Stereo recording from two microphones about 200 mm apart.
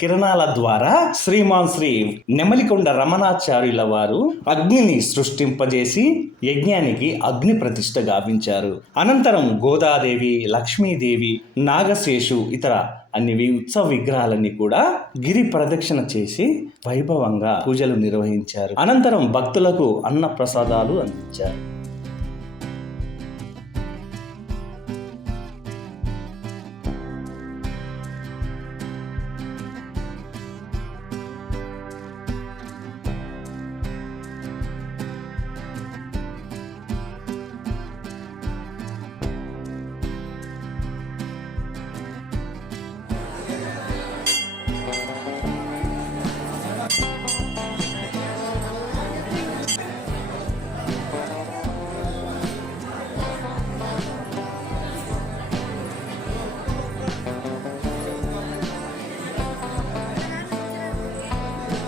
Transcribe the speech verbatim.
కిరణాల ద్వారా శ్రీమాన్ శ్రీ నెమలికొండ రమణాచార్యుల వారు అగ్నిని సృష్టింపజేసి యజ్ఞానికి అగ్ని ప్రతిష్ఠ గావించారు. అనంతరం గోదాదేవి, లక్ష్మీదేవి, నాగశేషు ఇతర అన్ని ఉత్సవ విగ్రహాలన్నీ కూడా గిరి ప్రదక్షిణ చేసి వైభవంగా పూజలు నిర్వహించారు. అనంతరం భక్తులకు అన్న ప్రసాదాలు అందించారు.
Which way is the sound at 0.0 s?
25° left (ahead or behind).